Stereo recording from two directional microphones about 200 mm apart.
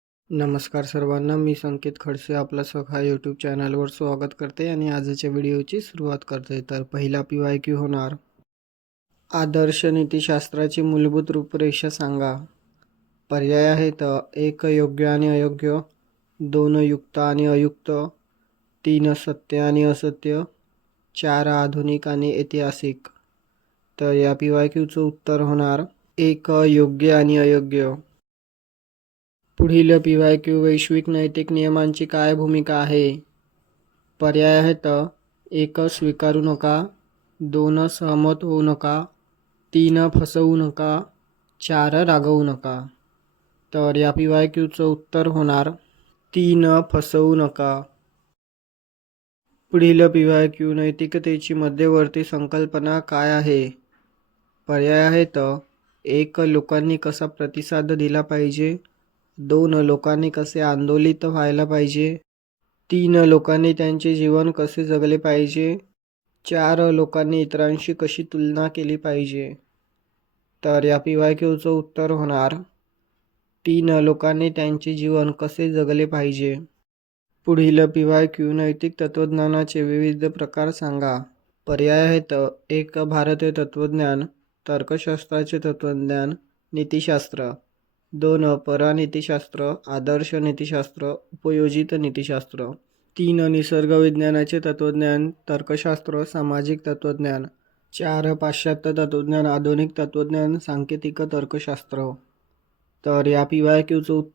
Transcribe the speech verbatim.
नमस्कार सर्वांना, मी संकेत खडसे आपला सखा यूट्यूब चॅनलवर स्वागत करते आणि आजच्या व्हिडिओची सुरुवात करते. तर पहिला पी वाय क्यू होणार, आदर्श नीतिशास्त्राची मूलभूत रूपरेषा सांगा. पर्याय आहेत एक योग्य आणि अयोग्य, दोन युक्त आणि अयुक्त, तीन सत्य आणि असत्य, चार आधुनिक आणि ऐतिहासिक. तर या पी वाय क्यूचं उत्तर होणार एक योग्य आणि अयोग्य. पुढील पी वाय क्यू, वैश्विक नैतिक नियमांची काय भूमिका आहे. पर्याय आहेत एक स्वीकारू नका, दोन सहमत होऊ नका, तीन फसवू नका, चार रागवू नका. तर या पी वाय क्यूचं उत्तर होणार तीन फसवू नका. पुढील पी वाय क्यू, नैतिकतेची मध्यवर्ती संकल्पना काय आहे. पर्याय आहेत एक लोकांनी कसा प्रतिसाद दिला पाहिजे, दोन लोकांनी कसे आंदोलित व्हायला पाहिजे, तीन लोकांनी त्यांचे जीवन कसे जगले पाहिजे, चार लोकांनी इतरांशी कशी तुलना केली पाहिजे. तर या पी वाय क्यूचं उत्तर होणार तीन लोकांनी त्यांचे जीवन कसे जगले पाहिजे. पुढील पी वाय क्यू, नैतिक तत्त्वज्ञानाचे विविध प्रकार सांगा. पर्याय आहेत एक भारतीय तत्त्वज्ञान, तर्कशास्त्राचे तत्त्वज्ञान, नीतिशास्त्र, दोन परानीतिशास्त्र, आदर्श नीतिशास्त्र, उपयोजित नीतिशास्त्र, तीन निसर्गविज्ञानाचे तत्त्वज्ञान, तर्कशास्त्र, सामाजिक तत्त्वज्ञान, चार पाश्चात्य तत्त्वज्ञान, आधुनिक तत्त्वज्ञान, सांकेतिक तर्कशास्त्र. तर या पी वाय क्यूचं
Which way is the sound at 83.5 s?
40° right (ahead or behind).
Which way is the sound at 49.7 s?
45° right (ahead or behind).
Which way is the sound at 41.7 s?
40° right (ahead or behind).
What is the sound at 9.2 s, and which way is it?
Speech, 40° right (ahead or behind).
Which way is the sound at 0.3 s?
45° right (ahead or behind).